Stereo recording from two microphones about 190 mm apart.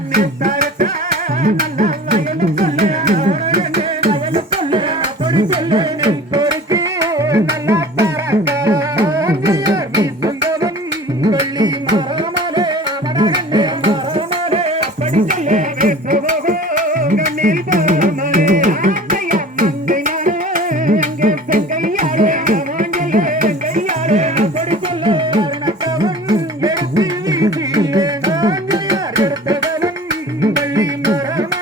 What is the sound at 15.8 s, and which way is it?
Music, 45° right (ahead or behind).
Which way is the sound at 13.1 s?
25° right (ahead or behind).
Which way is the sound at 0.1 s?
45° right (ahead or behind).